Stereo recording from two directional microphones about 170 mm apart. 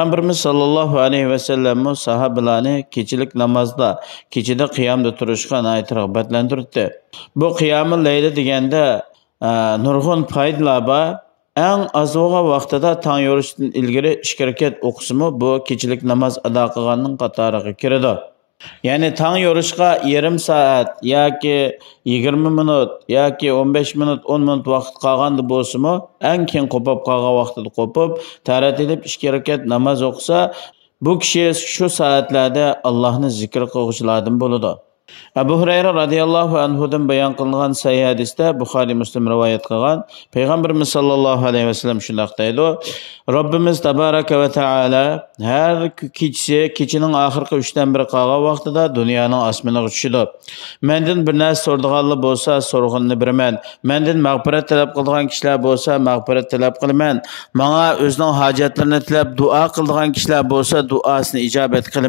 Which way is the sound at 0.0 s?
35° left (ahead or behind).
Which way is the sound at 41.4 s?
40° left (ahead or behind).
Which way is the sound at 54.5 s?
30° left (ahead or behind).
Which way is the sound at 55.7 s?
50° left (ahead or behind).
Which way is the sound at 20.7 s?
35° left (ahead or behind).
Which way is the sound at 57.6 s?
35° left (ahead or behind).